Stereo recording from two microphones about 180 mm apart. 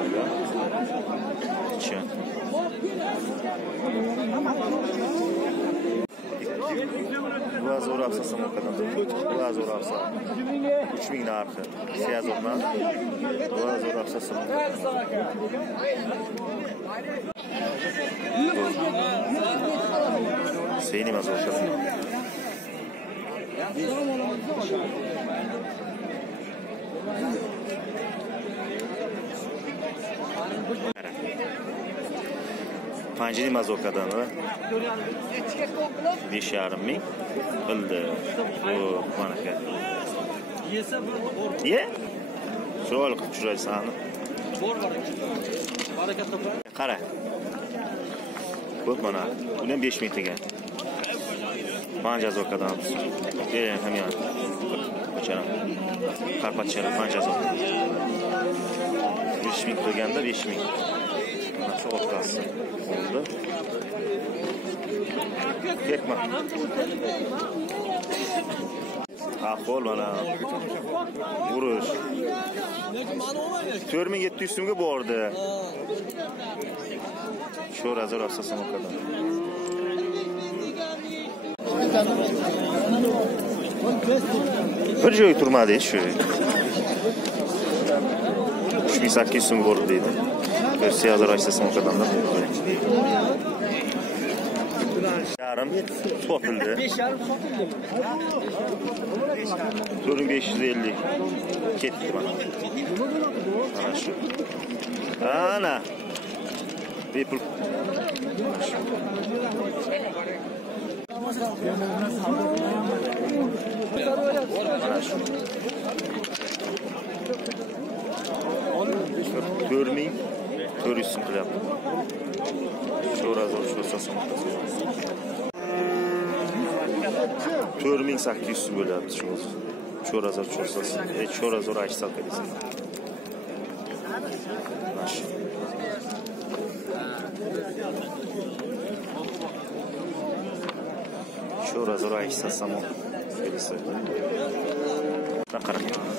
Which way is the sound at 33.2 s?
Centre (ahead or behind).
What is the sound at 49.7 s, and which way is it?
Speech, 5° left (ahead or behind).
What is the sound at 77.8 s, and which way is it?
Speech, 5° left (ahead or behind).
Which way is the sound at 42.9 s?
5° right (ahead or behind).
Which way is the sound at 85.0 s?
5° right (ahead or behind).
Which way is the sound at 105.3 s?
Centre (ahead or behind).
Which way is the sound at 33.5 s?
15° right (ahead or behind).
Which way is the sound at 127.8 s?
Centre (ahead or behind).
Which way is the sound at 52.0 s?
5° left (ahead or behind).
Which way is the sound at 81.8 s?
30° left (ahead or behind).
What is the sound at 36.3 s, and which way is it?
A man's voice, centre (ahead or behind).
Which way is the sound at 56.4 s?
Centre (ahead or behind).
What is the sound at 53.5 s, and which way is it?
Speech, 5° left (ahead or behind).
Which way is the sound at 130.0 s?
Centre (ahead or behind).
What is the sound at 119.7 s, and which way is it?
Speech, 5° left (ahead or behind).